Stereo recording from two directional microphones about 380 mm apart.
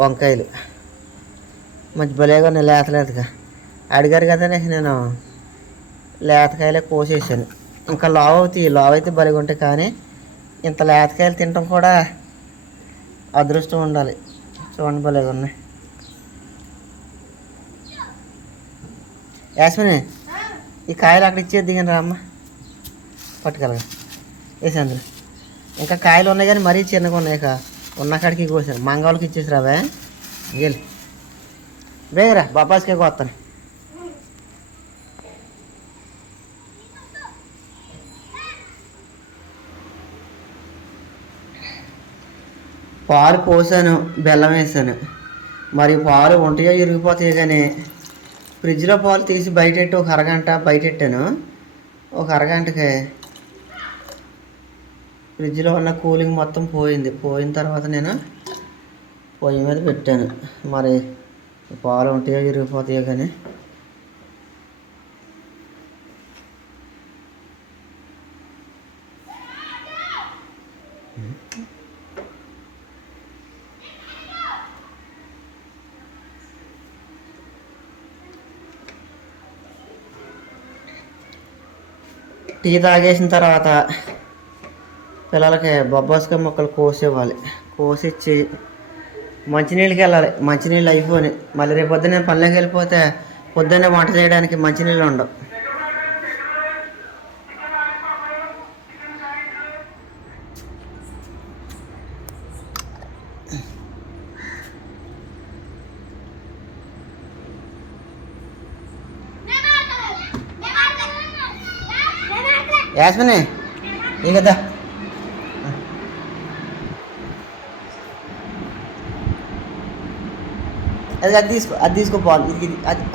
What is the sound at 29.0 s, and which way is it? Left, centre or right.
Speech, right.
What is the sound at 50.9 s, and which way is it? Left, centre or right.
Speech, right.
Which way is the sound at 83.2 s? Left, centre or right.
Right.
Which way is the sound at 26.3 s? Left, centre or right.
Centre.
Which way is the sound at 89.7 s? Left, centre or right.
Centre.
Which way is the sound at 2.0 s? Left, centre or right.
Right.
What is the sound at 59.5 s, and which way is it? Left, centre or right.
Speech, right.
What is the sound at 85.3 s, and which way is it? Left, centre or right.
A man's voice, right.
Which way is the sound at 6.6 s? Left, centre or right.
Centre.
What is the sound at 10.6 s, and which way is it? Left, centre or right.
Speech, right.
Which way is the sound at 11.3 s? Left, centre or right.
Centre.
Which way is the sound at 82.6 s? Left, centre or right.
Centre.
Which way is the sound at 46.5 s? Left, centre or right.
Centre.